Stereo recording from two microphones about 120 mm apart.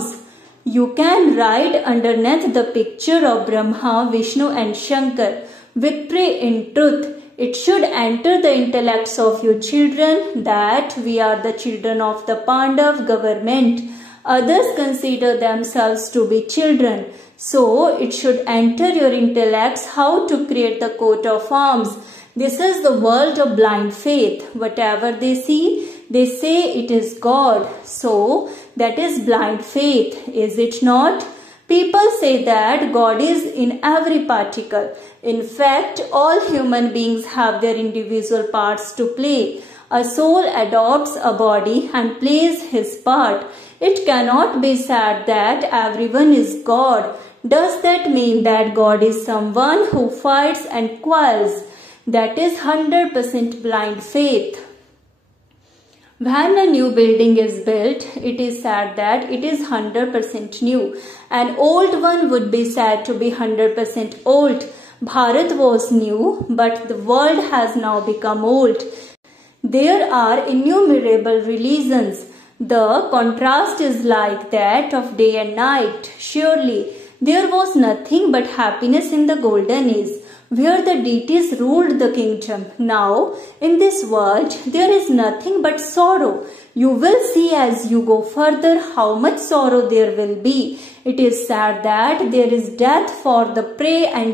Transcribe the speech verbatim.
You can write underneath the picture of Brahma, Vishnu and Shankar. Victory in truth. It should enter the intellects of you children that we are the children of the Pandav government. Others consider themselves to be children. So it should enter your intellects how to create the coat of arms. This is the world of blind faith. Whatever they see, they say it is God. So that is blind faith, is it not? People say that God is in every particle. In fact, all human beings have their individual parts to play. A soul adopts a body and plays his part. It cannot be said that everyone is God. Does that mean that God is someone who fights and quarrels? That is one hundred percent blind faith. When a new building is built, it is said that it is one hundred percent new. An old one would be said to be one hundred percent old. Bharat was new, but the world has now become old. There are innumerable religions. The contrast is like that of day and night. Surely, there was nothing but happiness in the golden age, where the deities ruled the kingdom. Now, in this world, there is nothing but sorrow. You will see as you go further how much sorrow there will be. It is said that there is death for the prey and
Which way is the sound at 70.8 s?
25° right (ahead or behind).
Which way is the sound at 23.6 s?
15° right (ahead or behind).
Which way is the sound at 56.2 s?
10° right (ahead or behind).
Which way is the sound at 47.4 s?
15° right (ahead or behind).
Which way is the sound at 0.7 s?
20° right (ahead or behind).